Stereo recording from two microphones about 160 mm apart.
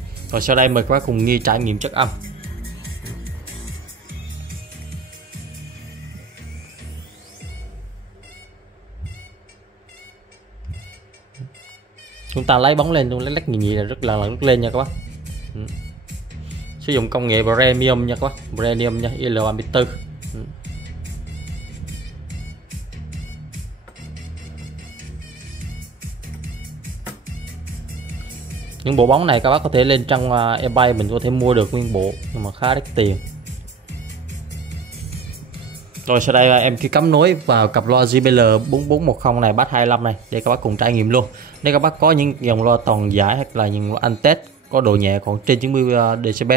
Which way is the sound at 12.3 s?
40° right (ahead or behind).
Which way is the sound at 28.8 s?
35° right (ahead or behind).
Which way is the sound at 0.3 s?
60° right (ahead or behind).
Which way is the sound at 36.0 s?
55° right (ahead or behind).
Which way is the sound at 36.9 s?
80° right.